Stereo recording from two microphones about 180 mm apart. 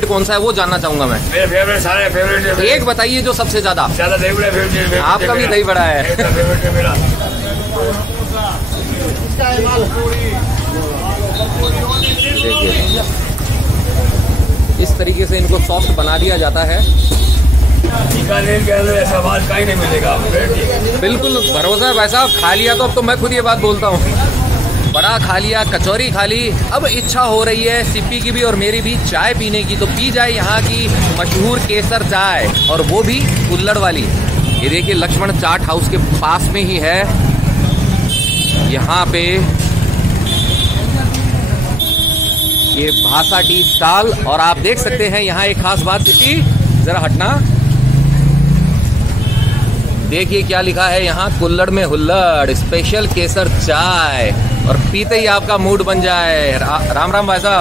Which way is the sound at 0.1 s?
Centre (ahead or behind).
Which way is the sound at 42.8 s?
15° left (ahead or behind).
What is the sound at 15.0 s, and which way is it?
Speech, 15° left (ahead or behind).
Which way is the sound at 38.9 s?
Centre (ahead or behind).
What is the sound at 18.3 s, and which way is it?
Speech, centre (ahead or behind).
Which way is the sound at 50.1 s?
Centre (ahead or behind).